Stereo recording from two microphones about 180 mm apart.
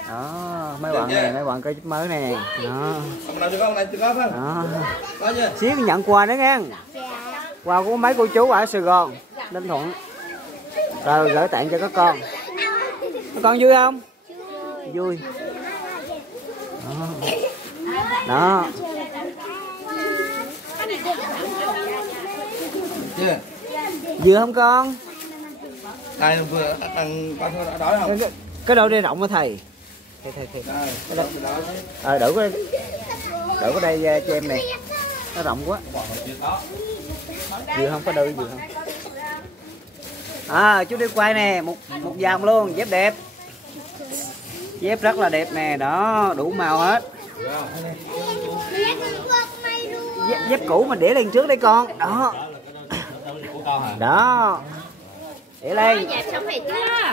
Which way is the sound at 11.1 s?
10° right (ahead or behind).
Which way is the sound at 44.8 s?
5° right (ahead or behind).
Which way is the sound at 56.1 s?
40° right (ahead or behind).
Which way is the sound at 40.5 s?
Centre (ahead or behind).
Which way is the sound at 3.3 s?
45° left (ahead or behind).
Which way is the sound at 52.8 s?
15° right (ahead or behind).